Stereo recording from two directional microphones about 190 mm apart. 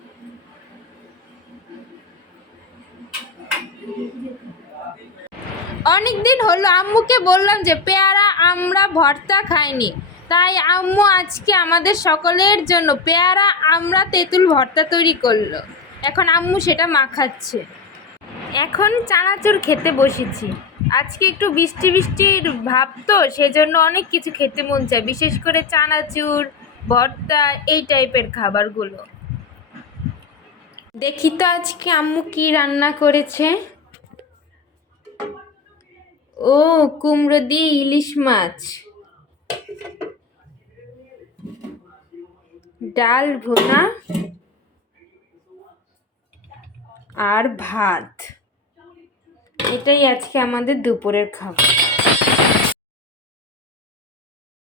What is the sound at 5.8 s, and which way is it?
A woman's voice, 20° left (ahead or behind).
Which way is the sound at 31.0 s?
15° left (ahead or behind).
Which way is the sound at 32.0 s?
10° left (ahead or behind).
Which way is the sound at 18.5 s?
20° left (ahead or behind).